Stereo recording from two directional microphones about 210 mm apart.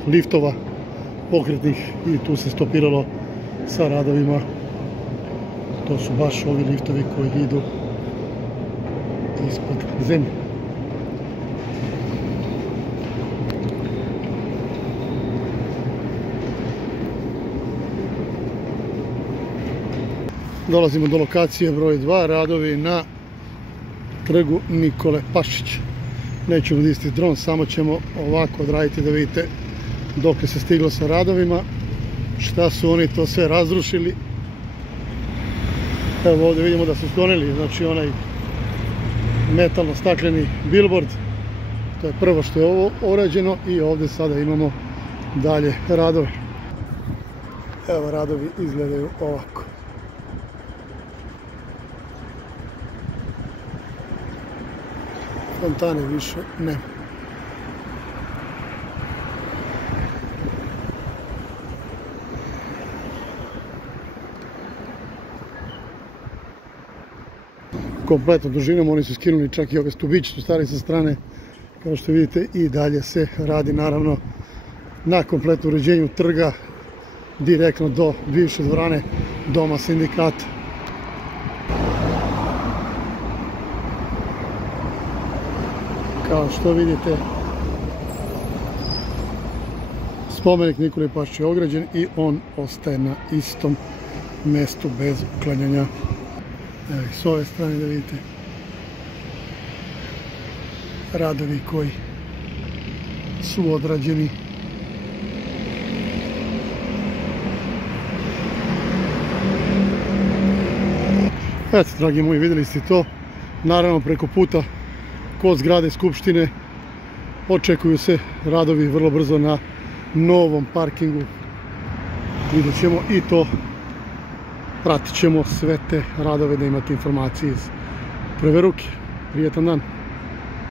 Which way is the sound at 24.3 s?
20° right (ahead or behind).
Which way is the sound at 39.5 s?
5° right (ahead or behind).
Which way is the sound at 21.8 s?
25° right (ahead or behind).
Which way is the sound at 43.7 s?
20° right (ahead or behind).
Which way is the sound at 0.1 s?
15° right (ahead or behind).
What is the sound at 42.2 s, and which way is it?
Speech, 20° right (ahead or behind).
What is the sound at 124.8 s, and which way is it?
Speech, 10° right (ahead or behind).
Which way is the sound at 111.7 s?
10° right (ahead or behind).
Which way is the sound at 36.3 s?
10° right (ahead or behind).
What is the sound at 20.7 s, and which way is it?
Speech, 15° right (ahead or behind).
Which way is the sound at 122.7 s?
15° right (ahead or behind).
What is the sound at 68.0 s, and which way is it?
Speech, 15° right (ahead or behind).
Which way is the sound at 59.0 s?
20° left (ahead or behind).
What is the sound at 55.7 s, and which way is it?
Speech, centre (ahead or behind).